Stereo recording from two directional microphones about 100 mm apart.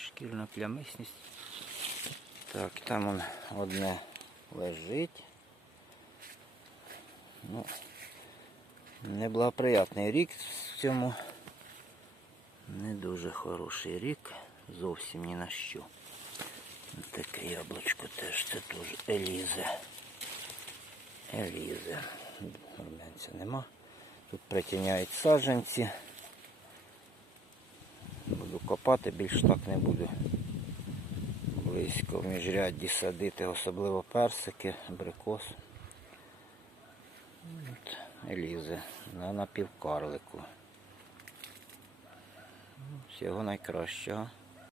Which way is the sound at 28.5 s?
20° left (ahead or behind).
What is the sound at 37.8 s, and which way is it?
Speech, 15° left (ahead or behind).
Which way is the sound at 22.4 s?
35° left (ahead or behind).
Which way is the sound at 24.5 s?
30° left (ahead or behind).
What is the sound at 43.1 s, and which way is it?
Speech, centre (ahead or behind).